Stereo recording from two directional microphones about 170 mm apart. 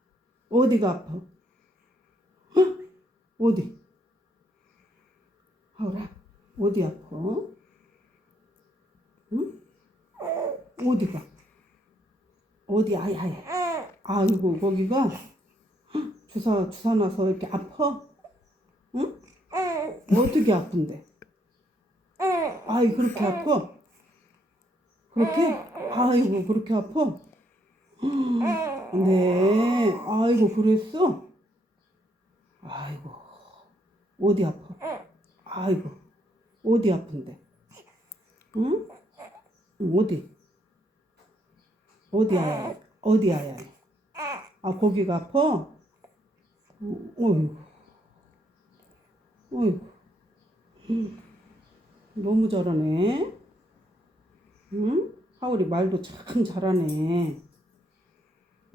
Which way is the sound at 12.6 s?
30° right (ahead or behind).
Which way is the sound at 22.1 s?
20° right (ahead or behind).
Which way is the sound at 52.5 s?
30° right (ahead or behind).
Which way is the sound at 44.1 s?
20° right (ahead or behind).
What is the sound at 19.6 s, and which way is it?
Babbling, 20° right (ahead or behind).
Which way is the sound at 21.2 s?
15° left (ahead or behind).